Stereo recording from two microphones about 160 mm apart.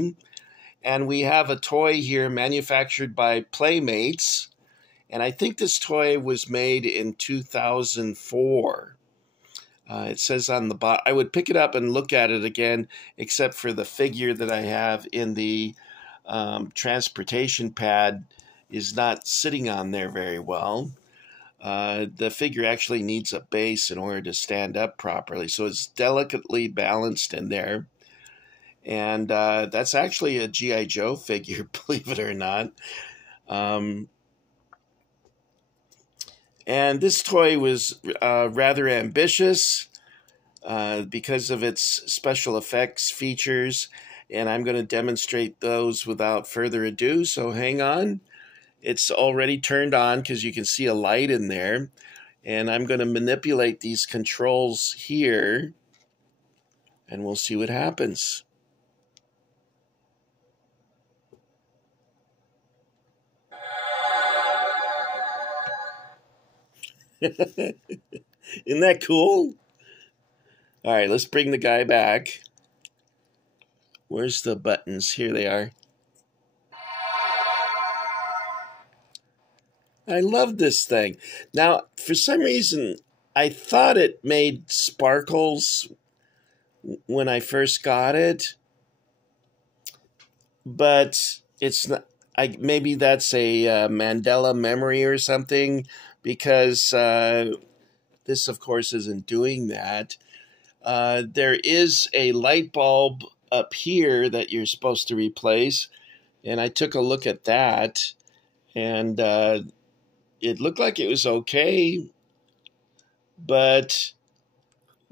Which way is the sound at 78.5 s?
20° right (ahead or behind).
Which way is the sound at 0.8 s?
25° right (ahead or behind).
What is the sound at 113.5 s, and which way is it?
Speech, 45° right (ahead or behind).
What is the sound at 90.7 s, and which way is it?
Speech, 25° right (ahead or behind).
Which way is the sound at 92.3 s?
25° right (ahead or behind).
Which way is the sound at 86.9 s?
25° right (ahead or behind).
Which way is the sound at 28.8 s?
20° right (ahead or behind).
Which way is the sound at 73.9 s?
30° right (ahead or behind).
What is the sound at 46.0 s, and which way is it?
Speech, 20° right (ahead or behind).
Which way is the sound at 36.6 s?
25° right (ahead or behind).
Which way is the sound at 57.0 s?
25° right (ahead or behind).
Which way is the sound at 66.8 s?
25° right (ahead or behind).